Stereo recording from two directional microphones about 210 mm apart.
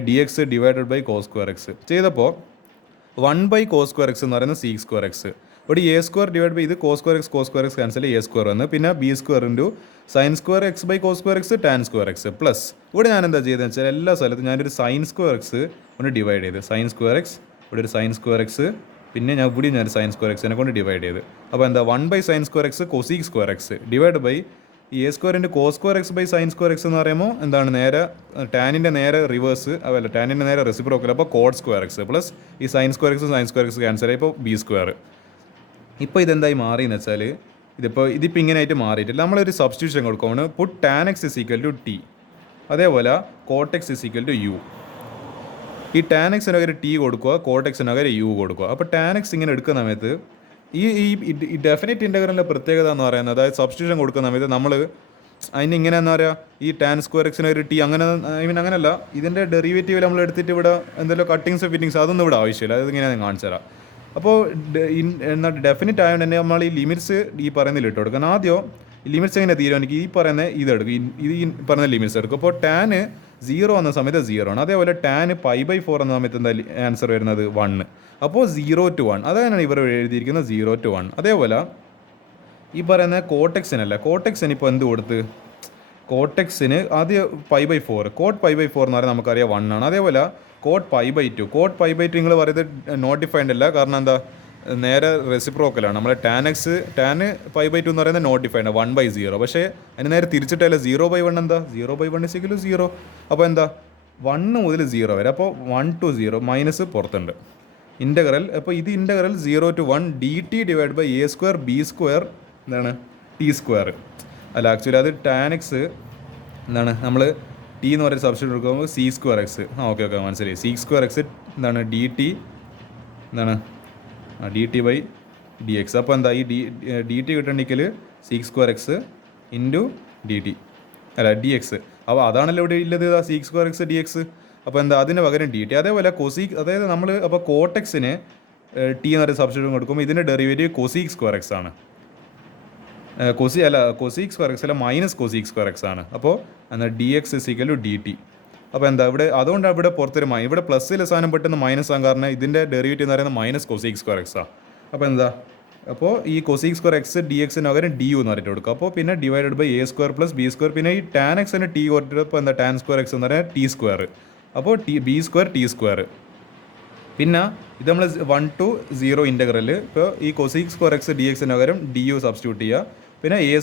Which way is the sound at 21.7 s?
50° left (ahead or behind).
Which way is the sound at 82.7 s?
45° left (ahead or behind).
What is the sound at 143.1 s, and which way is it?
A man's voice, 45° left (ahead or behind).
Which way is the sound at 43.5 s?
50° left (ahead or behind).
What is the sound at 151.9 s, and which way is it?
Speech, 55° left (ahead or behind).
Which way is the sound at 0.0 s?
50° left (ahead or behind).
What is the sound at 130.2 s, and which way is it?
A man's voice, 50° left (ahead or behind).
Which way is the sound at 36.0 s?
50° left (ahead or behind).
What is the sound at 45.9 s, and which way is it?
Speech, 55° left (ahead or behind).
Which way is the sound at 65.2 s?
50° left (ahead or behind).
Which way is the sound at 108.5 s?
50° left (ahead or behind).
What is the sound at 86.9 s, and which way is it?
Speech, 50° left (ahead or behind).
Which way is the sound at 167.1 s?
45° left (ahead or behind).